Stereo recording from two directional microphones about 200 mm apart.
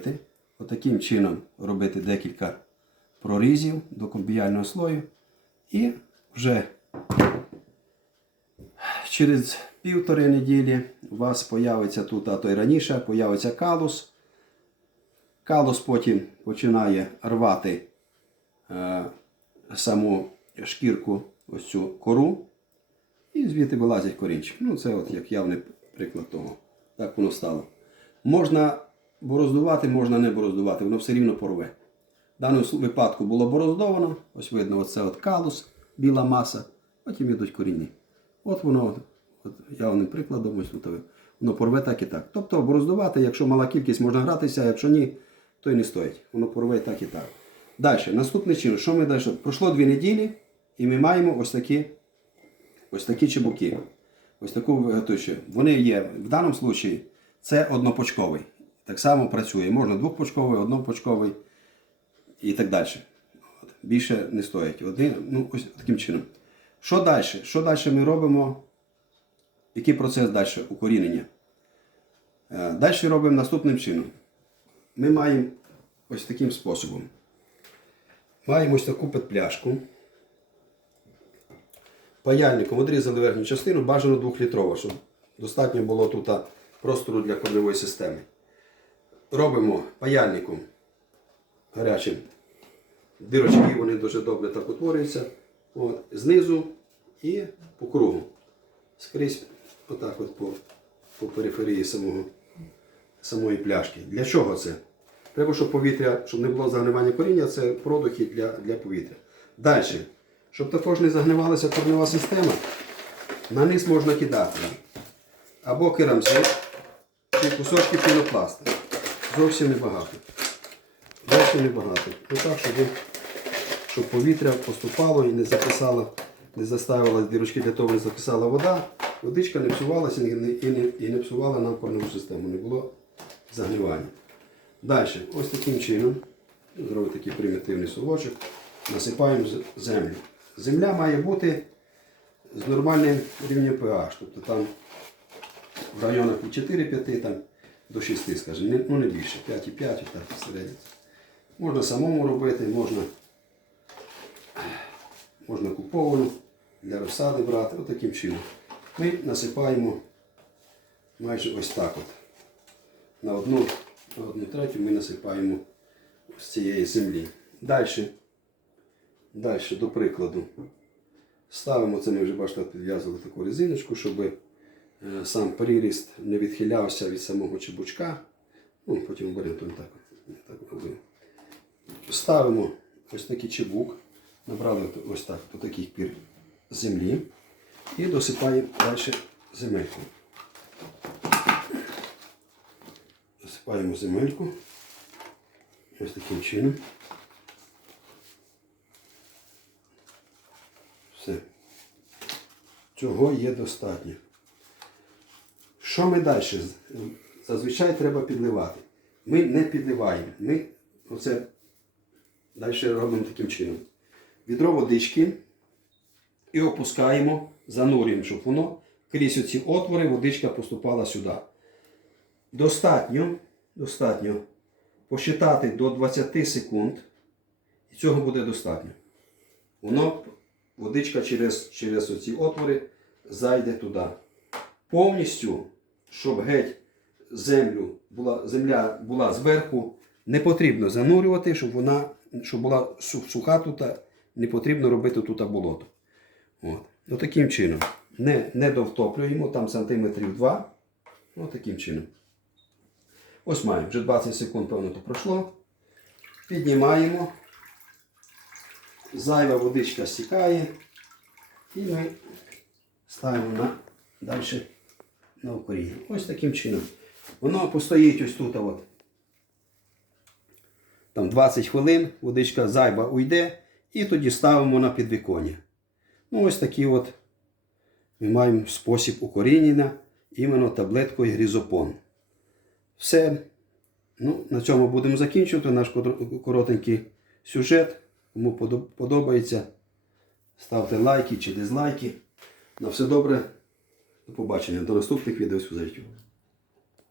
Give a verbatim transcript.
Отаким чином робити декілька прорізів до комбіяльного слою. І вже через півтори неділі у вас появиться тут, а то й раніше, появиться калус. Калус потім починає рвати е, саму шкірку, ось цю кору. І звідти вилазять корінчик. Ну це от як явний приклад того. Так воно стало. Можна бороздувати, можна не бороздувати, воно все рівно порве. В даному випадку було бороздовано, ось видно, оце от калус, біла маса, потім йдуть корінні. От воно, от явним прикладом, ось тут воно порве так і так. Тобто бороздувати, якщо мала кількість, можна гратися, а якщо ні, то й не стоїть. Воно порве так і так. Далі, наступний чин, що ми далі? Пройшло дві неділі і ми маємо ось такі, ось такі чебуки. Ось таку виготовчу. Вони є, в даному випадку, це однопочковий. Так само працює. Можна двохпочковий, однопочковий і так далі. Більше не стоїть. Один, ну, ось таким чином. Що далі? Що далі ми робимо? Який процес далі укорінення? Далі робимо наступним чином. Ми маємо ось таким способом. Маємо ось таку петпляшку. Паяльником відрізали верхню частину, бажано двохлітрову, щоб достатньо було тут простору для корневої системи. Робимо паяльником гарячим. Дирочки, вони дуже добре так утворюються. От, знизу і по кругу. Скрізь отак от по, по периферії самого, самої пляшки. Для чого це? Треба, щоб повітря, щоб не було загнивання коріння, це продухи для, для повітря. Далі. Щоб також не загнивалася корнева система, на низ можна кидати або керамзит, чи кусочки пінопласту. Зовсім небагато. Зовсім небагато. Ось так, щоб, щоб повітря поступало і не закисало, не заставила дірочки для того, не закисала вода, водичка не псувалася і не, і не, і не псувала нам корневу систему, не було загнивання. Далі, ось таким чином, зробити такий примітивний совочок, насипаємо землю. Земля має бути з нормальним рівнем pH, тобто там в районах від чотири-п'ять там, до шести, скажімо, ну не більше, п'ять і п'ять, так всередині. Можна самому робити, можна, можна куповану для розсади брати, ось таким чином. Ми насипаємо майже ось так от. На одну, на одну третю ми насипаємо з цієї землі. Далі. Далі, до прикладу, ставимо, це ми вже бачите, підв'язали таку резиночку, щоб сам приріст не відхилявся від самого чебучка. Ну, потім беремо так, так робимо. Ставимо ось такий чебук, набрали ось так до таких пір землі і досипаємо далі земельку. Досипаємо земельку ось таким чином. Все. Цього є достатньо. Що ми далі? Зазвичай треба підливати. Ми не підливаємо. Ми оце далі робимо таким чином. Відро водички і опускаємо, занурюємо, щоб воно крізь оці отвори водичка поступала сюди. Достатньо, достатньо посчитати до двадцяти секунд. І цього буде достатньо. Воно водичка через, через оці отвори зайде туди. Повністю, щоб геть землю була, земля була зверху, не потрібно занурювати, щоб вона щоб була суха тут, не потрібно робити тут болото. От. От таким чином. Не, не довтоплюємо, там сантиметрів два. От таким чином. Ось маємо, вже двадцять секунд, певно, то пройшло. Піднімаємо. Зайва водичка стікає. І ми ставимо на, далі на укоріння. Ось таким чином. Воно постоїть ось тут. От. Там двадцять хвилин, водичка зайва уйде. І тоді ставимо на підвіконня. Ну ось такий от ми маємо спосіб укорінення іменно таблеткою Грізопон. Все. Ну, на цьому будемо закінчувати наш коротенький сюжет. Кому подобається, ставте лайки чи дизлайки. На все добре. До побачення. До наступних відео.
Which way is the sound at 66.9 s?
35° left (ahead or behind).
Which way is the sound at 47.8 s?
30° left (ahead or behind).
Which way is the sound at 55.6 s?
35° left (ahead or behind).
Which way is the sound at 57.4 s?
50° left (ahead or behind).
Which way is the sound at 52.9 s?
30° left (ahead or behind).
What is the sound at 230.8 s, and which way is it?
Speech, 15° left (ahead or behind).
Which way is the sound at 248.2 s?
40° left (ahead or behind).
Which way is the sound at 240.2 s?
55° left (ahead or behind).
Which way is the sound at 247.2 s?
60° left (ahead or behind).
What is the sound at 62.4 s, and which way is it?
Speech, 35° left (ahead or behind).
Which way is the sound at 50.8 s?
35° left (ahead or behind).